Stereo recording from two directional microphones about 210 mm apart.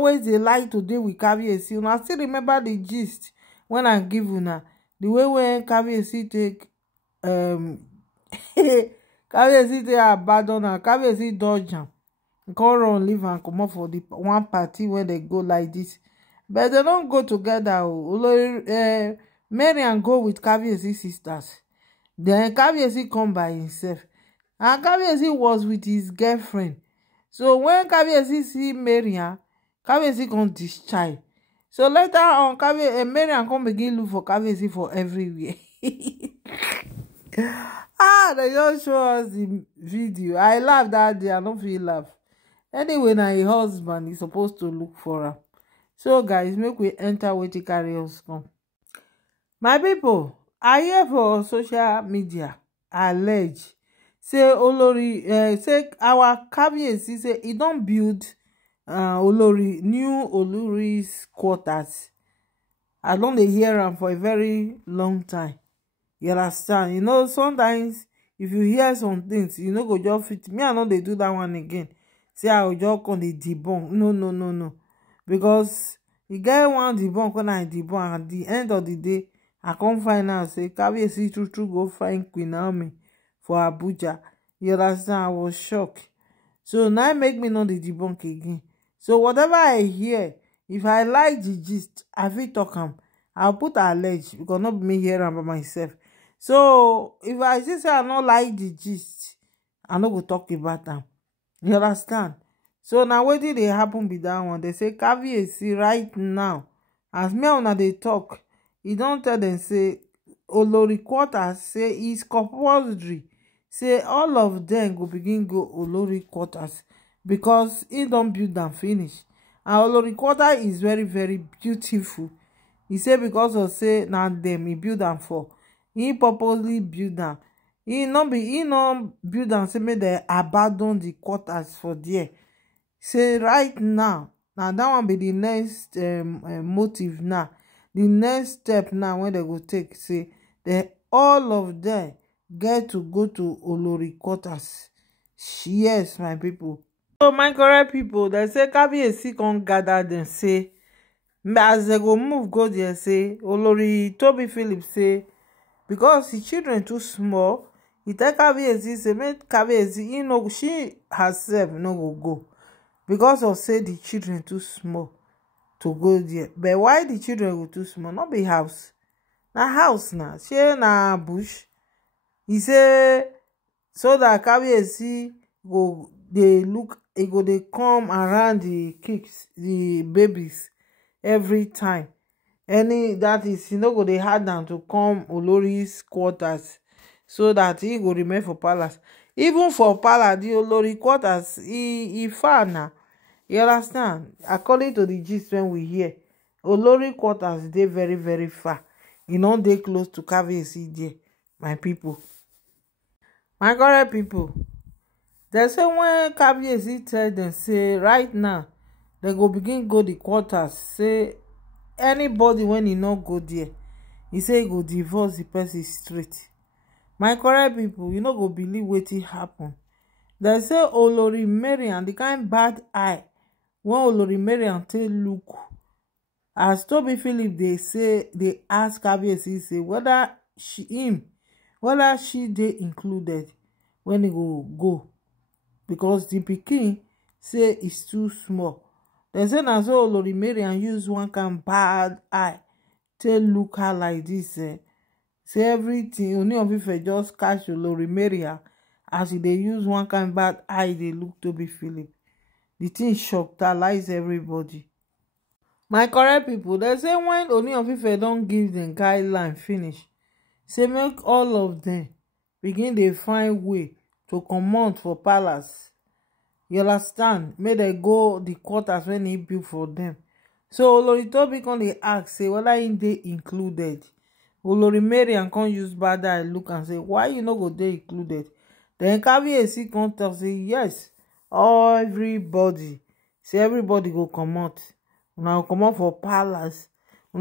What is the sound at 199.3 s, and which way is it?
Speech, 20° left (ahead or behind).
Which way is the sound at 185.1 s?
5° left (ahead or behind).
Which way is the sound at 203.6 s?
15° left (ahead or behind).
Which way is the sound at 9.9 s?
20° left (ahead or behind).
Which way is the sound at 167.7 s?
15° left (ahead or behind).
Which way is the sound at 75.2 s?
15° left (ahead or behind).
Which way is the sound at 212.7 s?
5° left (ahead or behind).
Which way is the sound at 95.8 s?
15° left (ahead or behind).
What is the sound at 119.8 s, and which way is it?
Speech, 10° left (ahead or behind).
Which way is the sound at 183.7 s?
30° left (ahead or behind).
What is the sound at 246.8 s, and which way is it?
Speech, 20° left (ahead or behind).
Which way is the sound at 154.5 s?
15° left (ahead or behind).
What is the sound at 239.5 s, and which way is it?
Speech, 20° left (ahead or behind).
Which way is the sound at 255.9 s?
20° left (ahead or behind).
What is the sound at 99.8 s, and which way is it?
Speech, 20° left (ahead or behind).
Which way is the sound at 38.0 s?
20° left (ahead or behind).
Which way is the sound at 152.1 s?
Centre (ahead or behind).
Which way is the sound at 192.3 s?
10° left (ahead or behind).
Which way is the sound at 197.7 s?
45° left (ahead or behind).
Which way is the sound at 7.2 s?
55° left (ahead or behind).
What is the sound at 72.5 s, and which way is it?
Speech, 15° left (ahead or behind).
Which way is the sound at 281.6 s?
40° left (ahead or behind).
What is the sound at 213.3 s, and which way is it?
Speech, 15° left (ahead or behind).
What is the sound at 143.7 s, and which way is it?
Speech, 15° left (ahead or behind).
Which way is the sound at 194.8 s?
50° left (ahead or behind).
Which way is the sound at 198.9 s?
55° left (ahead or behind).